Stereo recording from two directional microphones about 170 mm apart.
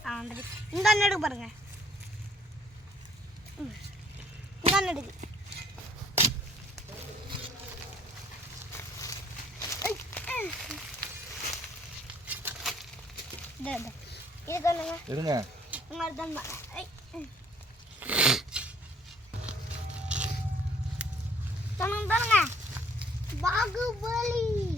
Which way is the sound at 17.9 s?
10° right (ahead or behind).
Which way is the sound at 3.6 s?
Centre (ahead or behind).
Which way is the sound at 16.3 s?
15° left (ahead or behind).